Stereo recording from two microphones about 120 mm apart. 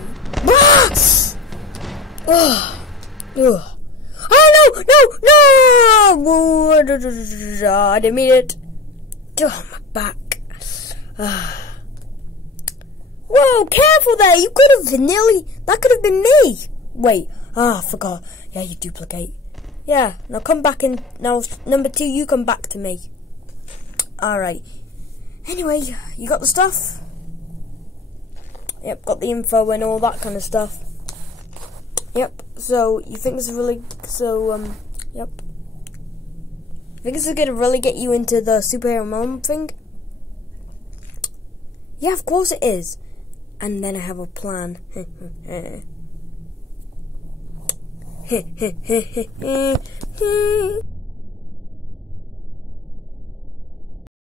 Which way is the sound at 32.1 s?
25° left (ahead or behind).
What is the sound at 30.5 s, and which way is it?
A woman's voice, 15° left (ahead or behind).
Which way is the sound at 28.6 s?
30° left (ahead or behind).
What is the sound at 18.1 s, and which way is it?
A woman's voice, 30° left (ahead or behind).